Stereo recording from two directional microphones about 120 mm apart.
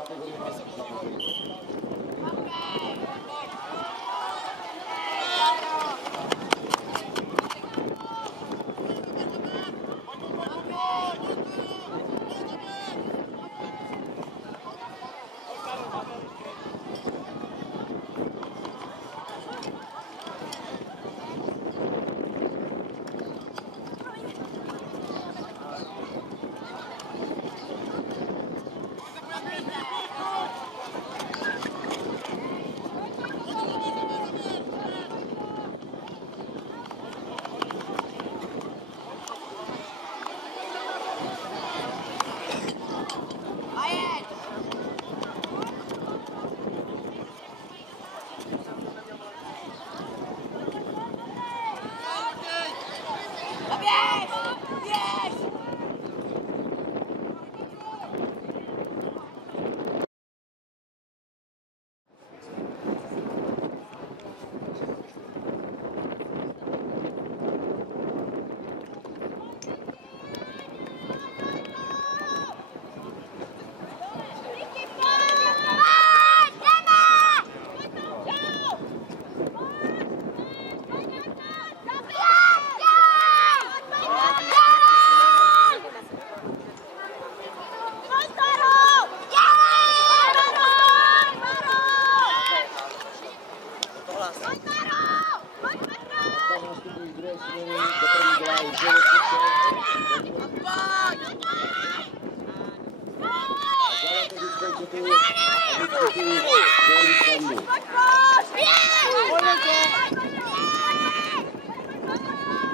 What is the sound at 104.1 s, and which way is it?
Run, 5° left (ahead or behind).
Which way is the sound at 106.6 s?
20° left (ahead or behind).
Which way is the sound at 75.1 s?
85° left.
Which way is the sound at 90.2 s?
15° left (ahead or behind).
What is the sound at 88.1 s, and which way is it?
Run, 20° left (ahead or behind).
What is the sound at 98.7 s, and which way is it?
Run, 10° left (ahead or behind).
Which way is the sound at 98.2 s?
10° left (ahead or behind).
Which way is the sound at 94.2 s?
10° left (ahead or behind).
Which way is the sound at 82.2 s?
20° left (ahead or behind).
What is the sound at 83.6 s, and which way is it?
Run, 35° left (ahead or behind).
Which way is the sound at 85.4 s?
15° left (ahead or behind).